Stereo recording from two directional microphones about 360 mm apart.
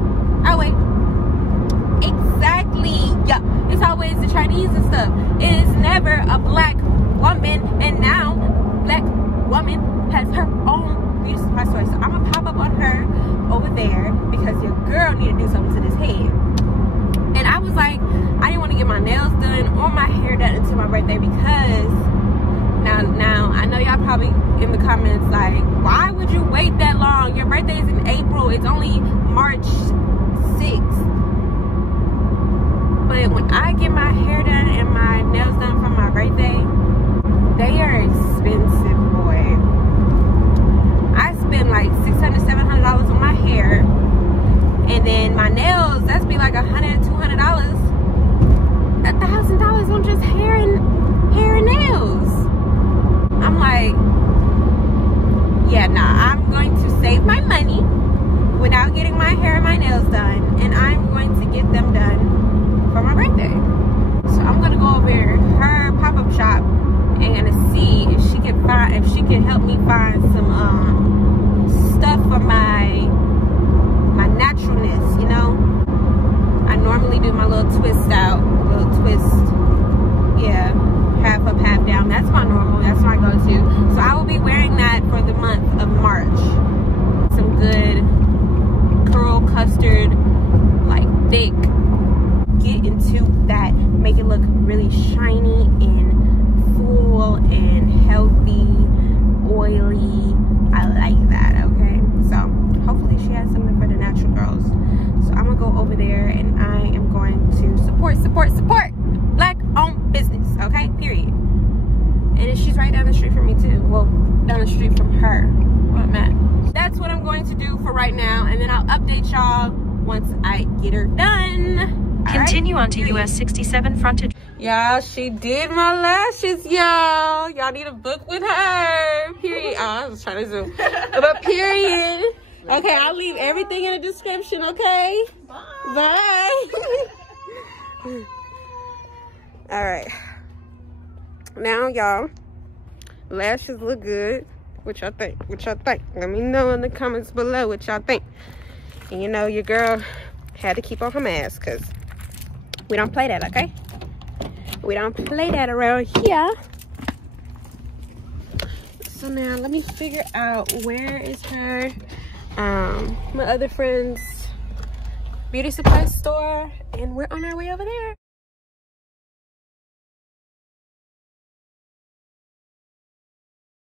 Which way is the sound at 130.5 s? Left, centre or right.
Centre.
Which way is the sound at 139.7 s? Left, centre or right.
Centre.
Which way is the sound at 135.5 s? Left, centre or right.
Centre.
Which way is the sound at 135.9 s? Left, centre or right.
Centre.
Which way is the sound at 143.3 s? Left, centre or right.
Centre.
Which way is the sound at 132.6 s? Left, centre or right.
Left.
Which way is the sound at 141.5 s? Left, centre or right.
Centre.